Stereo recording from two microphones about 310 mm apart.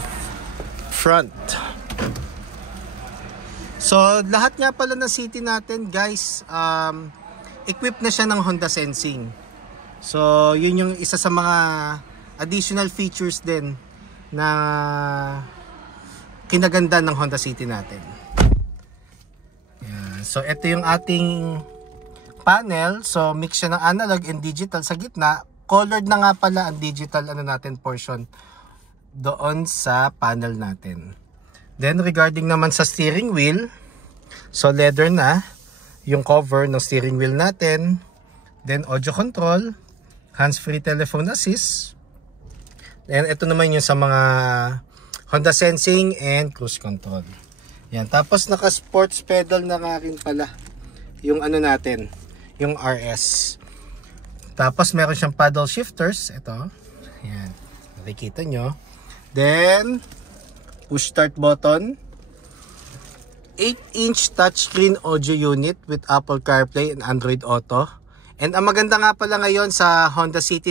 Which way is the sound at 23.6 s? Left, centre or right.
Centre.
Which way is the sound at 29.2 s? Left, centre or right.
Centre.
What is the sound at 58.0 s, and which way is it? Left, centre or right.
Speech, centre.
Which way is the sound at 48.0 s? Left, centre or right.
Centre.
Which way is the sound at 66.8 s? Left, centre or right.
Centre.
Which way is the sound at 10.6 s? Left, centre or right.
Centre.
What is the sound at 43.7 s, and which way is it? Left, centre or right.
Speech, centre.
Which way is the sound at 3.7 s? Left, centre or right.
Right.